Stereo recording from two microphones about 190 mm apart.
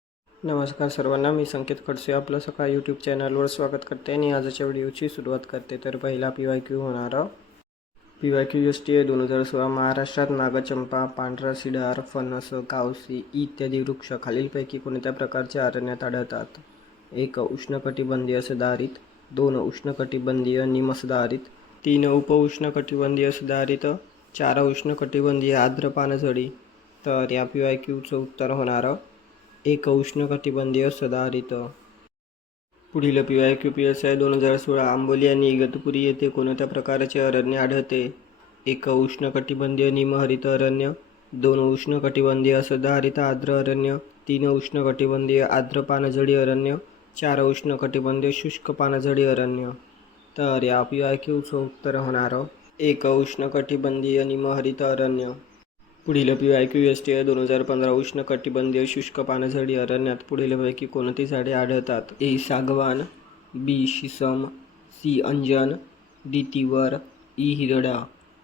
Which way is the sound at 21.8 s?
40° left (ahead or behind).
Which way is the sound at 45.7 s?
40° left (ahead or behind).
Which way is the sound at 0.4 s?
30° left (ahead or behind).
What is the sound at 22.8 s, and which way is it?
A man's voice, 40° left (ahead or behind).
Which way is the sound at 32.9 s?
40° left (ahead or behind).